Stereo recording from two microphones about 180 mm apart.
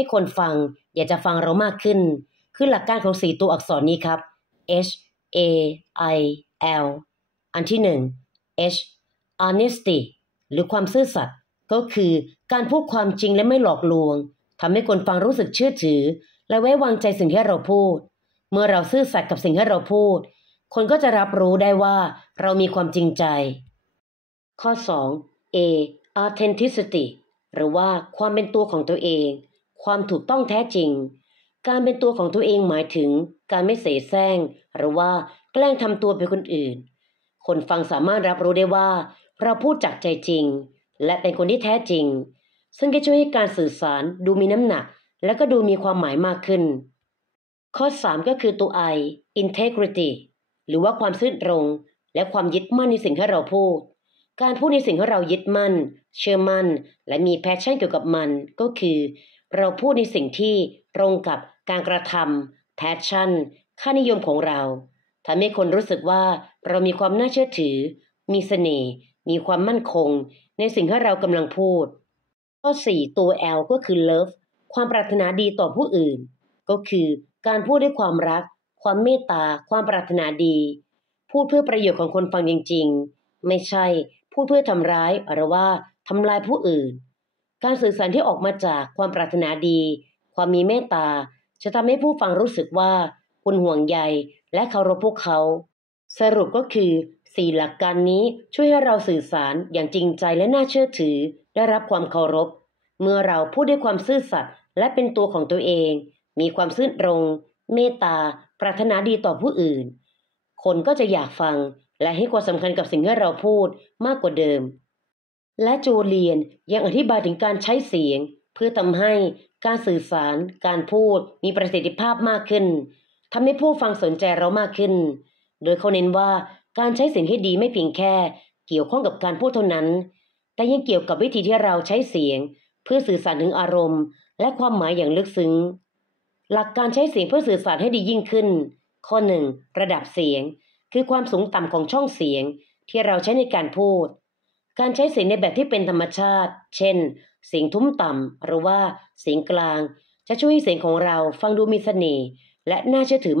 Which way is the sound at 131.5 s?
30° left (ahead or behind).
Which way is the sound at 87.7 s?
30° left (ahead or behind).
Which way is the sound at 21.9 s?
30° left (ahead or behind).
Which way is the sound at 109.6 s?
30° left (ahead or behind).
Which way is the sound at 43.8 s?
30° left (ahead or behind).